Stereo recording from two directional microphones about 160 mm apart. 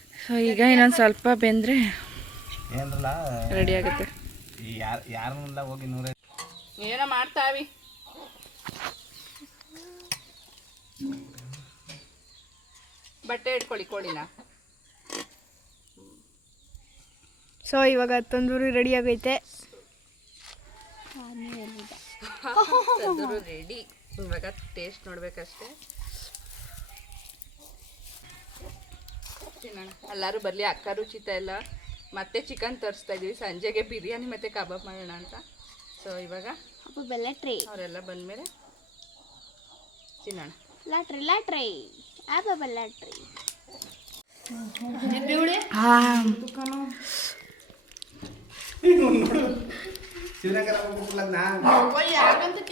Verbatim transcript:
So ಈಗ ಇನ್ನೊಂದು ಸ್ವಲ್ಪ ಬೆಂದರೆ ರೆಡಿ ಆಗುತ್ತೆ. ಯಾರನ್ನೆಲ್ಲ ಹೋಗಿ ನೂರೇ ಏನೋ ಮಾಡ್ತಾವಿ. ಬಟ್ಟೆ ಇಟ್ಕೊಳ್ಳಿ ಕೋಳಿನ. ಸೊ ಇವಾಗ ತಂದೂರಿ ರೆಡಿ ಆಗೈತೆ. ತಂದೂರು ರೆಡಿ. ಇವಾಗ ಟೇಸ್ಟ್ ನೋಡ್ಬೇಕಷ್ಟೇ. ತಿನ್ನೋಣ. ಎಲ್ಲರೂ ಬರಲಿ. ಅಕ್ಕ ರುಚಿತ ಎಲ್ಲ ಮತ್ತೆ ಚಿಕನ್ ತರಿಸ್ತಾ ಇದೀವಿ. ಸಂಜೆಗೆ ಬಿರಿಯಾನಿ ಮತ್ತೆ ಕಬಾಬ್ ಮಾಡೋಣ ಅಂತ. ಸೊ ಇವಾಗ ಬೆಲ್ಲ ಟ್ರೈ ಅವರೆಲ್ಲ ಬಂದಮೇಲೆ ತಿನ್ನೋಣ. Lottery lottery ಆಬ lottery. ಹಾಂ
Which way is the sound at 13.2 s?
10° right (ahead or behind).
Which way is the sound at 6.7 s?
25° right (ahead or behind).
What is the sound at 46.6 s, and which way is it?
Speech, 15° left (ahead or behind).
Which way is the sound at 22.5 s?
40° left (ahead or behind).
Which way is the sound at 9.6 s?
15° left (ahead or behind).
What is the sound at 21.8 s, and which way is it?
Music, centre (ahead or behind).